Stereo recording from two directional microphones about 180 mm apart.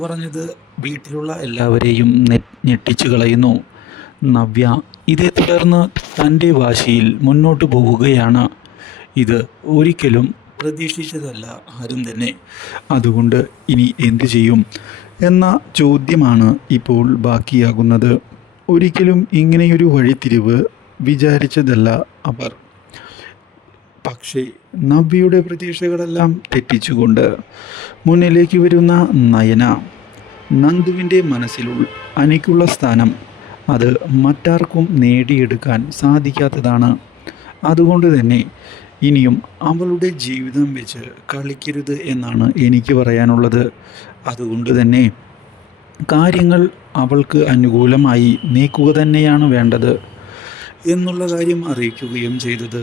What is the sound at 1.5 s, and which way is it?
Speech, 70° left (ahead or behind).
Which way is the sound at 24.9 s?
50° left (ahead or behind).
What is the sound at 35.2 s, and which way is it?
Speech, 55° left (ahead or behind).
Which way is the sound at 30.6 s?
50° left (ahead or behind).